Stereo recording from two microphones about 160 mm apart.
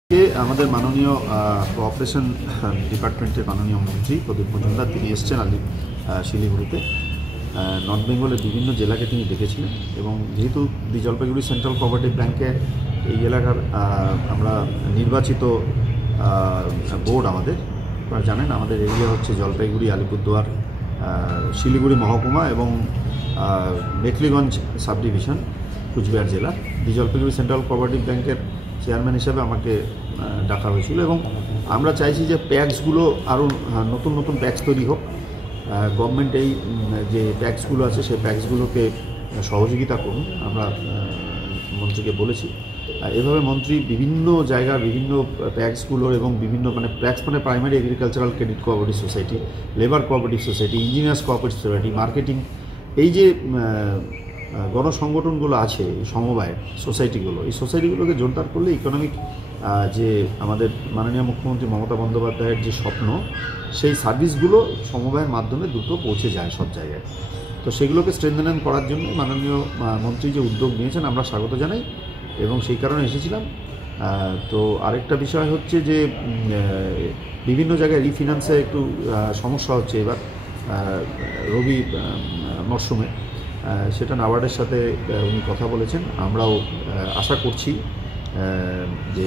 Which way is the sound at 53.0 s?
30° right (ahead or behind).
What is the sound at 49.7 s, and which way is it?
A man's voice, 30° right (ahead or behind).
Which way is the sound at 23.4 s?
25° right (ahead or behind).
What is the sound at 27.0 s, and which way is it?
Speech, 30° right (ahead or behind).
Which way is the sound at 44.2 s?
30° right (ahead or behind).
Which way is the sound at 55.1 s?
30° right (ahead or behind).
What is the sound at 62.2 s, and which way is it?
A man's voice, 30° right (ahead or behind).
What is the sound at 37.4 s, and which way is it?
Speech, 30° right (ahead or behind).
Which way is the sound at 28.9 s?
25° right (ahead or behind).